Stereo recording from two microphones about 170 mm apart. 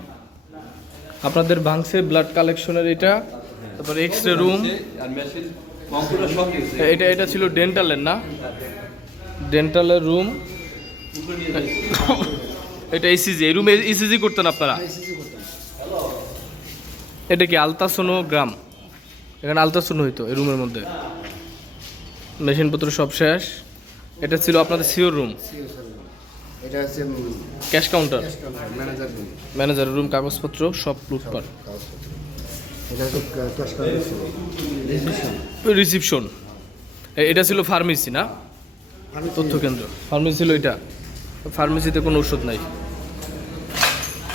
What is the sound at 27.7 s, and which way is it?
A man's voice, centre (ahead or behind).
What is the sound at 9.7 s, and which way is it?
Speech, 30° right (ahead or behind).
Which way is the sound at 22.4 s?
10° right (ahead or behind).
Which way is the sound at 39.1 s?
45° left (ahead or behind).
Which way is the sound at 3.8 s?
5° right (ahead or behind).